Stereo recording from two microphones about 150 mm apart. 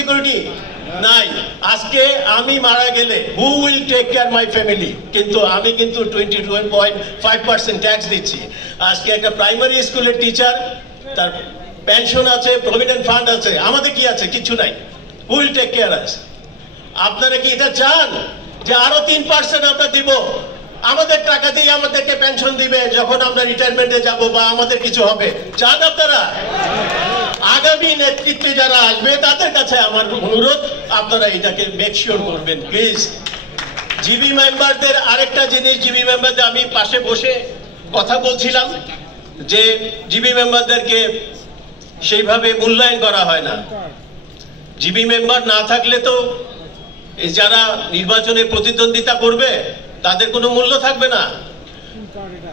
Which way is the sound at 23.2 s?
20° left (ahead or behind).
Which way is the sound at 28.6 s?
25° left (ahead or behind).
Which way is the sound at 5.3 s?
20° left (ahead or behind).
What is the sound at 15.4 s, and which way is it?
A man's voice, 25° right (ahead or behind).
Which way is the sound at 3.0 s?
20° left (ahead or behind).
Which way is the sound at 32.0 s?
20° left (ahead or behind).